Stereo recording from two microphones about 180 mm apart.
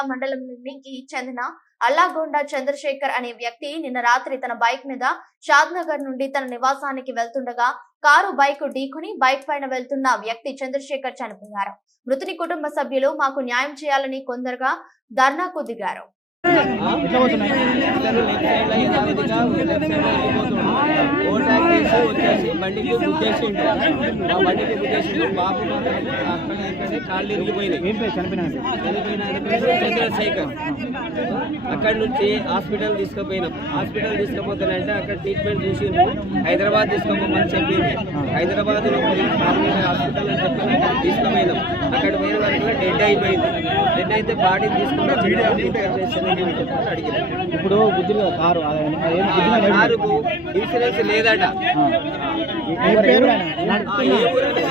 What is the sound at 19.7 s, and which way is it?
Speech, 30° right (ahead or behind).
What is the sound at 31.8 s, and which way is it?
Speech, 30° right (ahead or behind).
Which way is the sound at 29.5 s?
35° right (ahead or behind).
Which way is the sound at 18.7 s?
25° right (ahead or behind).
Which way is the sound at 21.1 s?
25° right (ahead or behind).